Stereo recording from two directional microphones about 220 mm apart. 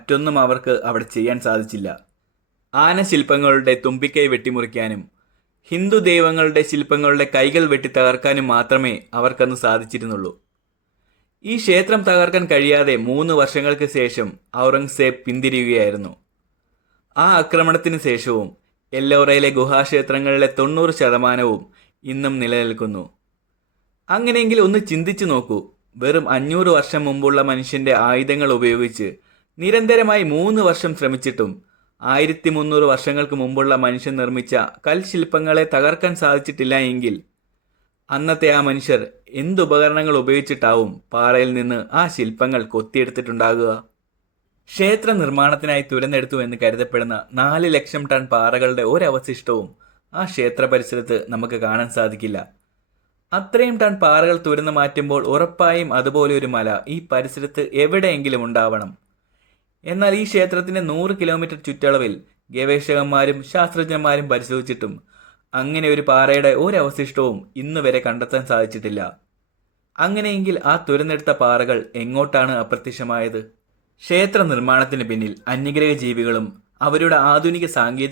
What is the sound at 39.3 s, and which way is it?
Speech, 50° right (ahead or behind).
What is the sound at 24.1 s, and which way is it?
A man's voice, 45° right (ahead or behind).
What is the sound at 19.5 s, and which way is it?
A man's voice, 45° right (ahead or behind).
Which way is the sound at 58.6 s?
45° right (ahead or behind).